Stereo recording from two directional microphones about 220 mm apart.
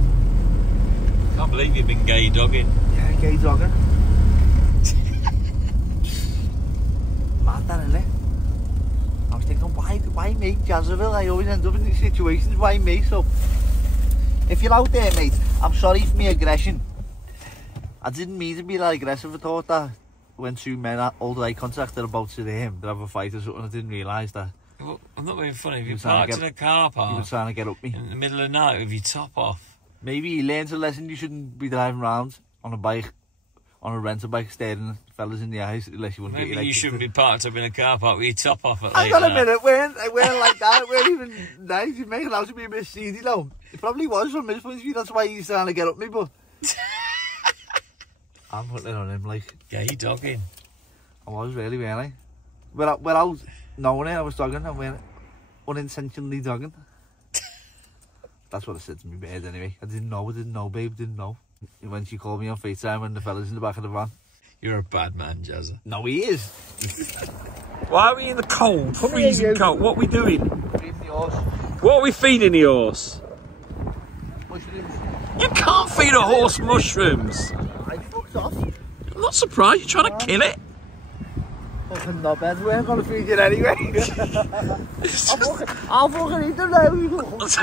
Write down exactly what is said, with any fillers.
Can't believe you've been gay dogging. Yeah, gay dogging. Mad that, isn't it? I was thinking, why, why me, Jazzaville? I always end up in these situations. Why me? So, if you're out there, mate, I'm sorry for my aggression. I didn't mean to be that aggressive. I thought that when two men hold eye contact, they're about to him, they'd have a fight or something. I didn't realise that. Well, I'm not being funny. If you parked in a car park, you were trying to get up me in the middle of the night with your top off. Maybe he learns a lesson. You shouldn't be driving around on a bike, on a rental bike, staring fellas in the eyes unless you want to get your legs. Maybe you shouldn't be parked up in a car park with your top off at Hang on a minute, weren't, I weren't like that. It weren't even nice. You make it out to be a bit seedy though. It probably was from his point of view. That's why he's trying to get up me, but I'm putting it on him like gay dogging. I was really, weren't I? Without, without knowing it, I was dogging. I went unintentionally dogging. That's what I said to me bed anyway. I didn't know, I didn't know, babe, didn't know. When she called me on FaceTime when the fella's in the back of the van. You're a bad man, Jazza. No, he is. Why are we in the cold? Freezing cold. What are we doing? Feeding the horse. What are we feeding the horse? Mushrooms. You can't feed a horse mushrooms. I fucked off. I'm not surprised. You're trying to kill it. Fucking knobhead. We're going to feed it anyway. I'll fucking eat them now.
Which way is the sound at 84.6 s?
20° left (ahead or behind).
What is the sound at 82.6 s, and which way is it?
Speech, 15° left (ahead or behind).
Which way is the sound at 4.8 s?
35° right (ahead or behind).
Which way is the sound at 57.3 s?
35° right (ahead or behind).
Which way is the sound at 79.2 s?
Centre (ahead or behind).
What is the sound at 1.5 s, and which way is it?
Speech, 30° right (ahead or behind).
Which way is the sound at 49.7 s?
35° right (ahead or behind).